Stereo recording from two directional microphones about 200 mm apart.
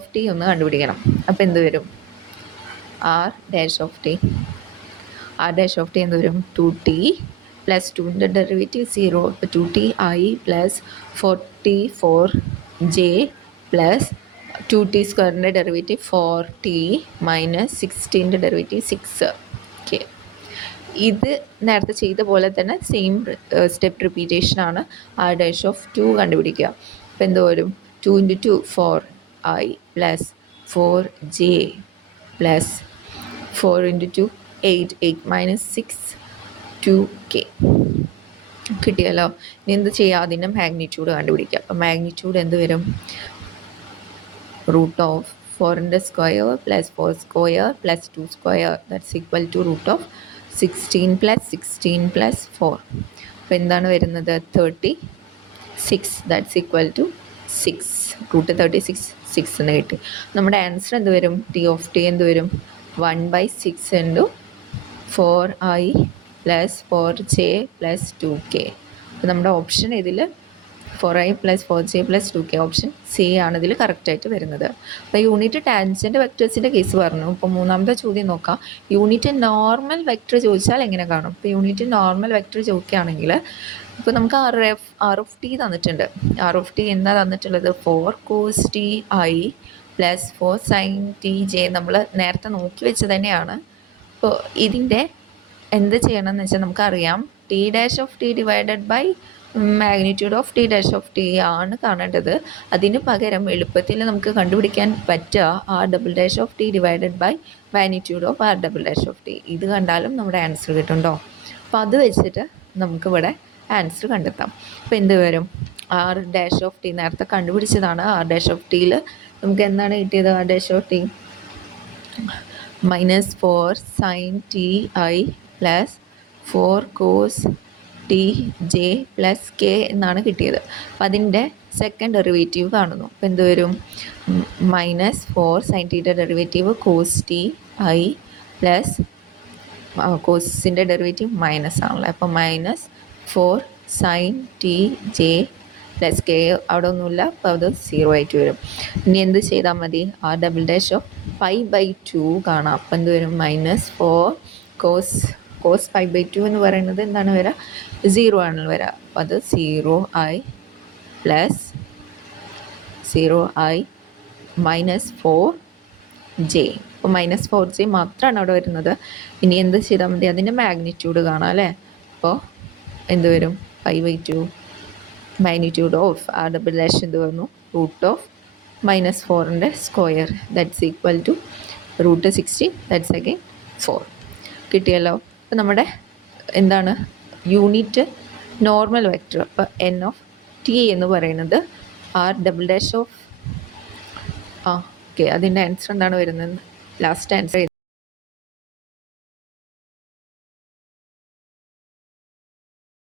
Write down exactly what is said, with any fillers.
T ഒന്ന് കണ്ടുപിടിക്കണം. അപ്പോൾ എന്ത് വരും? R dash of T R dash of T എന്ത് വരും? ടു ടി പ്ലസ് ടുവിൻ്റെ ഡെറിവേറ്റീവ് സീറോ. അപ്പോൾ to T I plus forty four J plus two T സ്ക്വയറിൻ്റെ derivative four T minus സിക്സ്റ്റീൻ്റെ derivative six. Okay, ഇത് നേരത്തെ ചെയ്ത പോലെ തന്നെ same step റിപ്പീറ്റേഷനാണ്. R dash of two കണ്ടുപിടിക്കുക. അപ്പോൾ എന്ത് വരും? Two into two four I plus four J plus four into two eight eight minus six to K കിട്ടിയല്ലോ. ഇനി എന്ത് ചെയ്യുക? അതിൻ്റെ മാഗ്നിറ്റ്യൂഡ് കണ്ടുപിടിക്കുക. അപ്പോൾ മാഗ്നിറ്റ്യൂഡ് എന്ത് വരും? റൂട്ട് ഓഫ് ഫോറിൻ്റെ square plus four square plus two square that's equal to root of sixteen plus sixteen plus four. അപ്പോൾ എന്താണ് വരുന്നത്? Thirty six that's equal to six. Root thirty six six എന്ന് കിട്ടി. നമ്മുടെ ആൻസർ എന്ത് വരും? ടി ഓഫ് ടി എന്ത് വരും? One by six into four I plus four J plus two K. അപ്പോൾ നമ്മുടെ ഓപ്ഷൻ ഇതിൽ four I plus four J plus two K option C ആണ് ഇതിൽ കറക്റ്റായിട്ട് വരുന്നത്. അപ്പോൾ യൂണിറ്റ് ടാൻജൻറ്റ് വെക്ടേഴ്സിൻ്റെ കേസ് പറഞ്ഞു. ഇപ്പോൾ മൂന്നാമത്തെ ചോദ്യം നോക്കാം. യൂണിറ്റ് നോർമൽ വെക്ടർ ചോദിച്ചാൽ എങ്ങനെ കാണും? ഇപ്പോൾ യൂണിറ്റ് നോർമൽ വെക്ടർ ചോദിക്കുകയാണെങ്കിൽ ഇപ്പോൾ നമുക്ക് R F R of T തന്നിട്ടുണ്ട്. ആർ ഓഫ് ടി എന്താ തന്നിട്ടുള്ളത്? Four cos T I plus four sine t J. നമ്മൾ നേരത്തെ നോക്കി വെച്ച് തന്നെയാണ്. അപ്പോൾ ഇതിൻ്റെ എന്ത് ചെയ്യണം എന്ന് വെച്ചാൽ നമുക്കറിയാം T dash of T divided by magnitude of T dash of T ആണ് കാണേണ്ടത്. അതിന് പകരം എളുപ്പത്തിൽ നമുക്ക് കണ്ടുപിടിക്കാൻ പറ്റുക R double dash of T divided by magnitude of R double dash of T. ഇത് കണ്ടാലും നമ്മുടെ ആൻസർ കിട്ടുന്നുണ്ടോ? അപ്പോൾ അത് വെച്ചിട്ട് നമുക്കിവിടെ ആൻസർ കണ്ടെത്താം. അപ്പോൾ എന്ത് വരും? ആർ ഡാഷ് ഓഫ് ടി നേരത്തെ കണ്ടുപിടിച്ചതാണ്. ആർ ഡാഷ് ഓഫ് ടിയിൽ നമുക്ക് എന്താണ് കിട്ടിയത്? R dash of T minus four sine t I plus four cos T J plus K എന്നാണ് കിട്ടിയത്. അപ്പം അതിൻ്റെ സെക്കൻഡ് ഡെറിവേറ്റീവ് കാണുന്നു. അപ്പോൾ എന്ത് വരും? മൈനസ് ഫോർ സൈൻ ടിയുടെ derivative cos T I plus കോസിൻ്റെ derivative minus ആണല്ലോ. അപ്പോൾ minus four sine t J plus K അവിടെ ഒന്നുമില്ല. അപ്പോൾ അത് സീറോ ആയിട്ട് വരും. ഇനി എന്ത് ചെയ്താൽ മതി? R double dash of pi by two കാണാം. അപ്പോൾ എന്ത് വരും? Minus four cos cos pi by two എന്ന് പറയുന്നത് എന്താണ് വരിക? സീറോ ആണ് വരിക. അപ്പോൾ അത് zero I plus zero I minus four J. അപ്പോൾ മൈനസ് ഫോർ ജെ മാത്രമാണ് അവിടെ വരുന്നത്. ഇനി എന്ത് ചെയ്താൽ മതി? അതിൻ്റെ മാഗ്നിറ്റ്യൂഡ് കാണാം അല്ലേ. അപ്പോൾ എന്ത് വരും? Pi by two magnitude of R double dash എന്ത് വന്നു? റൂട്ട് ഓഫ് മൈനസ് ഫോറിൻ്റെ square that's equal to root sixteen that's again for. കിട്ടിയല്ലോ. അപ്പോൾ നമ്മുടെ എന്താണ് യൂണിറ്റ് നോർമൽ വെക്ടർ. അപ്പോൾ എൻ ഓഫ് ടി എന്ന് പറയുന്നത് ആർ ഡബിൾ ഡാഷ് ഓഫ് ആ ഓക്കെ അതിൻ്റെ ആൻസർ എന്താണ് വരുന്നത്? Last answer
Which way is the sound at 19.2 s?
45° right (ahead or behind).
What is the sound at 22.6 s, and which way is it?
Speech, 45° right (ahead or behind).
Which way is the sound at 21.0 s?
45° right (ahead or behind).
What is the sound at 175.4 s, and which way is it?
A woman's voice, 45° right (ahead or behind).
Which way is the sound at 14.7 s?
45° right (ahead or behind).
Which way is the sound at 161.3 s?
45° right (ahead or behind).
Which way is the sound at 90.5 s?
45° right (ahead or behind).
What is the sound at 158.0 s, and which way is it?
A woman's voice, 40° right (ahead or behind).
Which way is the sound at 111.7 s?
40° right (ahead or behind).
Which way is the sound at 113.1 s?
40° right (ahead or behind).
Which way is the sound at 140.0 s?
40° right (ahead or behind).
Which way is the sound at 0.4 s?
50° right (ahead or behind).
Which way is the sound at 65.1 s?
45° right (ahead or behind).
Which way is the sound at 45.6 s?
45° right (ahead or behind).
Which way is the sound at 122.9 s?
45° right (ahead or behind).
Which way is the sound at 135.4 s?
40° right (ahead or behind).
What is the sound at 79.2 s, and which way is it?
A woman's voice, 40° right (ahead or behind).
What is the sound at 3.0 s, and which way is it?
Speech, 50° right (ahead or behind).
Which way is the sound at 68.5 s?
45° right (ahead or behind).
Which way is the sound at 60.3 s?
45° right (ahead or behind).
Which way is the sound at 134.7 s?
45° right (ahead or behind).